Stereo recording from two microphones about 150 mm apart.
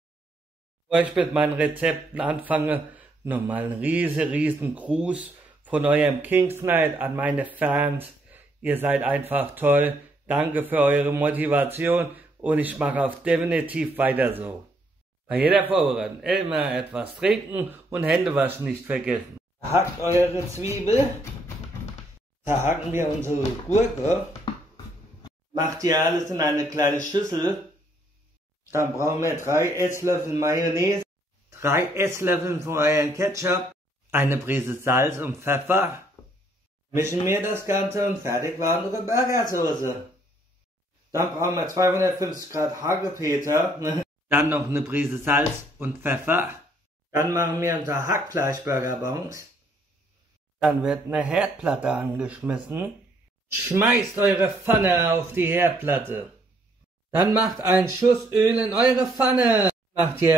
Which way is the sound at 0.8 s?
10° right (ahead or behind).